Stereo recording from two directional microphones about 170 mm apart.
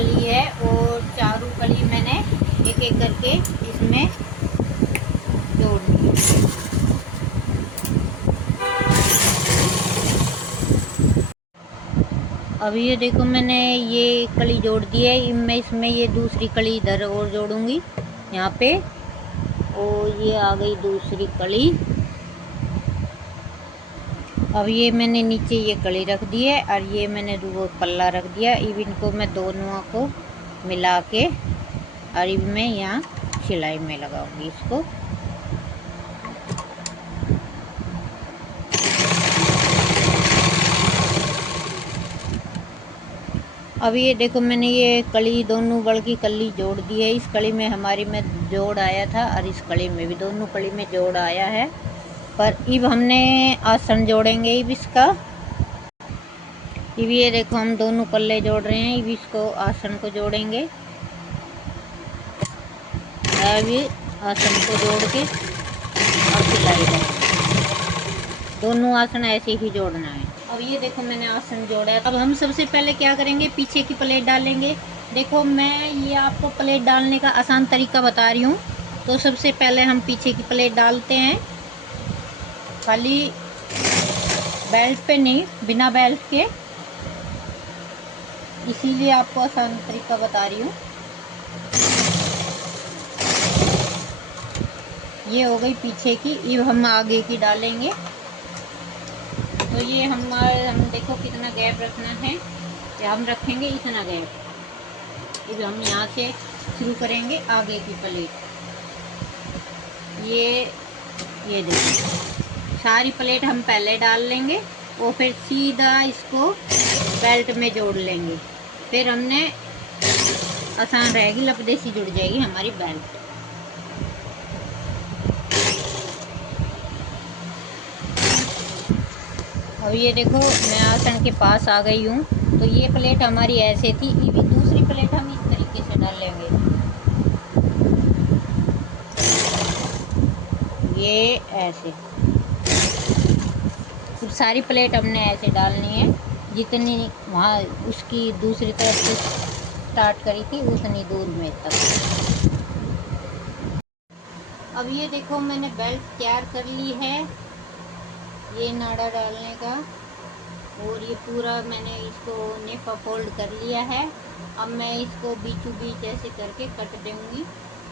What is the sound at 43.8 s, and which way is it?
Speech, centre (ahead or behind).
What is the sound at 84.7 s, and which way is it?
Speech, 90° right.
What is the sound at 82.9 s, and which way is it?
Speech, 90° right.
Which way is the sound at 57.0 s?
Centre (ahead or behind).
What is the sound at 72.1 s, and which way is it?
Speech, 90° right.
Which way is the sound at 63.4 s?
Centre (ahead or behind).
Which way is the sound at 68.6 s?
5° left (ahead or behind).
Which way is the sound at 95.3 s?
90° right.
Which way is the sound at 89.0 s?
90° right.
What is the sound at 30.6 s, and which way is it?
Speech, 5° left (ahead or behind).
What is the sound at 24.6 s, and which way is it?
Speech, 5° right (ahead or behind).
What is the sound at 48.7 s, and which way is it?
Speech, centre (ahead or behind).